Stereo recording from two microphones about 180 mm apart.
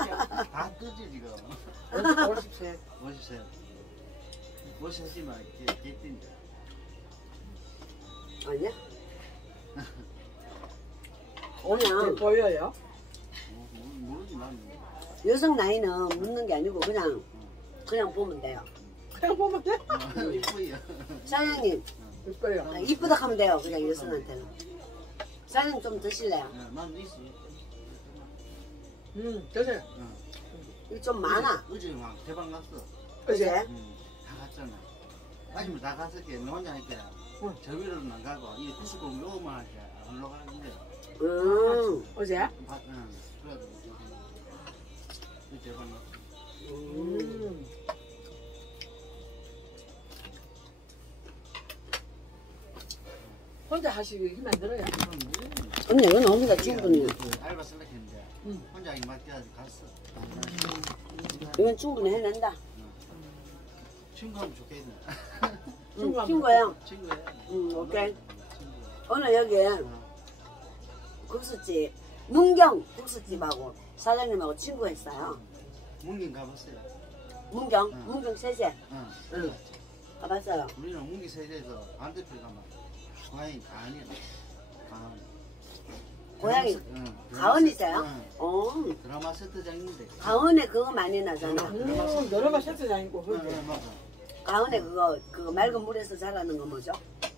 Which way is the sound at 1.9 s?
10° left (ahead or behind).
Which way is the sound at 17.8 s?
20° left (ahead or behind).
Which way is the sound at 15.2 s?
15° left (ahead or behind).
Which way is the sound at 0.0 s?
15° left (ahead or behind).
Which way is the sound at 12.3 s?
20° right (ahead or behind).